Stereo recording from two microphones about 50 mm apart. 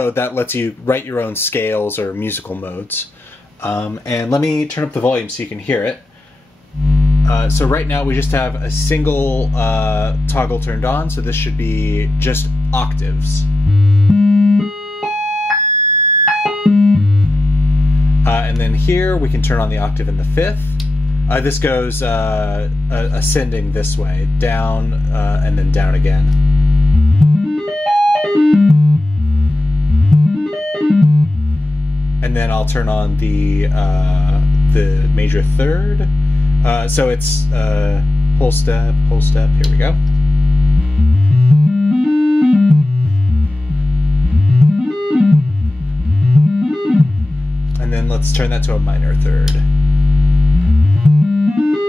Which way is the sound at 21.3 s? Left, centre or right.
Left.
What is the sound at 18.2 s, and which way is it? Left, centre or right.
Speech, left.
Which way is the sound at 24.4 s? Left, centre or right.
Left.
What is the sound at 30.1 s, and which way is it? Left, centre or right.
Music, centre.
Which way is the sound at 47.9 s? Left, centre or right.
Left.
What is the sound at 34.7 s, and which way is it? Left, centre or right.
Mains hum, left.